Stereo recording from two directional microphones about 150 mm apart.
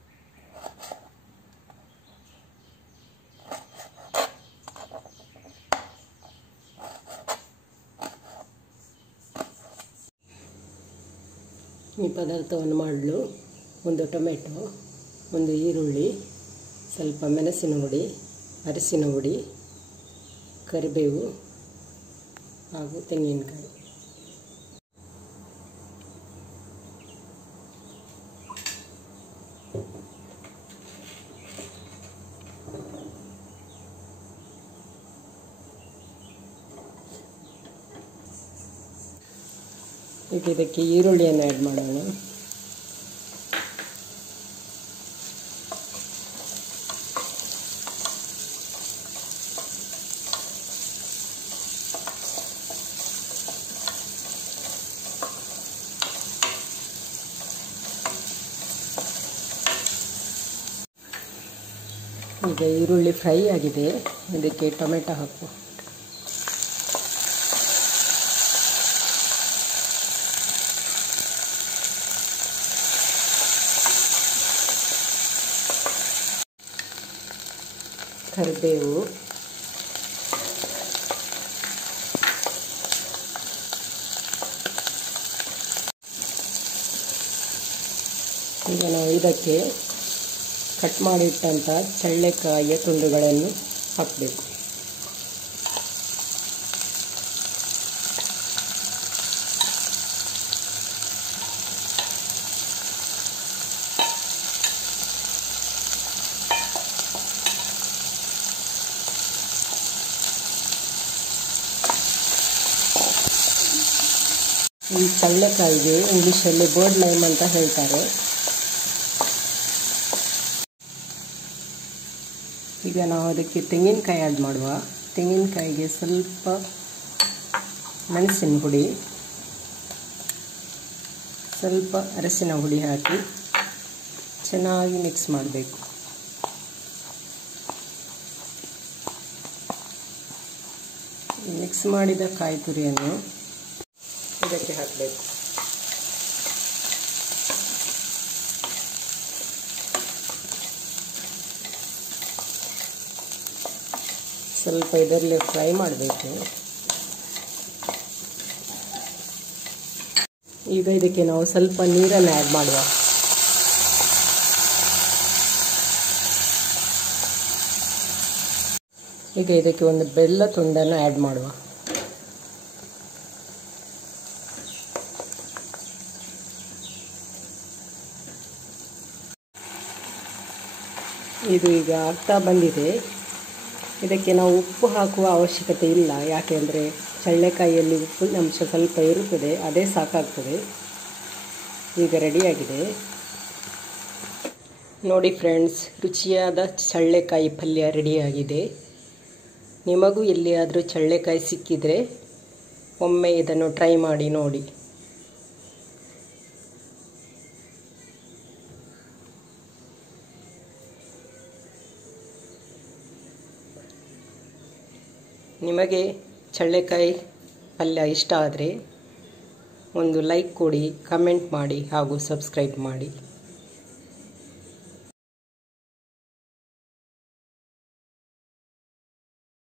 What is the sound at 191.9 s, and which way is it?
Speech, 5° right (ahead or behind).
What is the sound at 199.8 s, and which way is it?
A woman's voice, centre (ahead or behind).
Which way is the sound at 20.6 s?
30° right (ahead or behind).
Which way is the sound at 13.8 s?
30° right (ahead or behind).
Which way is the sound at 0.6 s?
35° right (ahead or behind).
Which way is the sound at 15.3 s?
30° right (ahead or behind).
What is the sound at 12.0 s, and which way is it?
Speech, 25° right (ahead or behind).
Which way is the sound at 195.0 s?
Centre (ahead or behind).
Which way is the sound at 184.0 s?
5° right (ahead or behind).